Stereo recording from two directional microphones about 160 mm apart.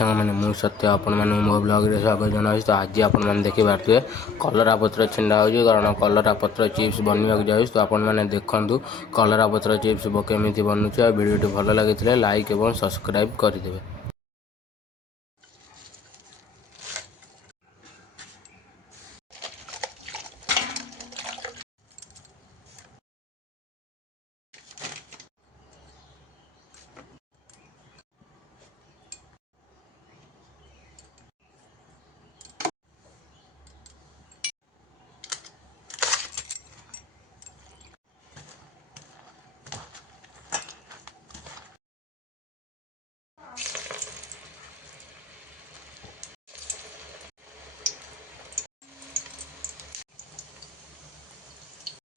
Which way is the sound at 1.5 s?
25° left (ahead or behind).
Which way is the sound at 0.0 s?
10° left (ahead or behind).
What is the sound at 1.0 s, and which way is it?
Mantra, 10° left (ahead or behind).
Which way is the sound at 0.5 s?
25° left (ahead or behind).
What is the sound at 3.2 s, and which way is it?
Speech, 5° left (ahead or behind).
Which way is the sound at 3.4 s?
25° left (ahead or behind).